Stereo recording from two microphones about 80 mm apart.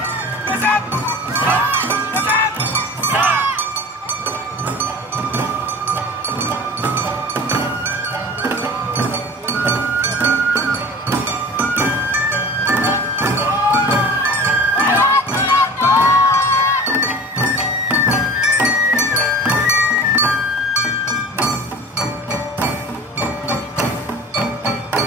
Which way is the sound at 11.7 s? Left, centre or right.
Right.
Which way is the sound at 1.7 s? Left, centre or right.
Right.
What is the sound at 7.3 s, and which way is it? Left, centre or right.
Music, right.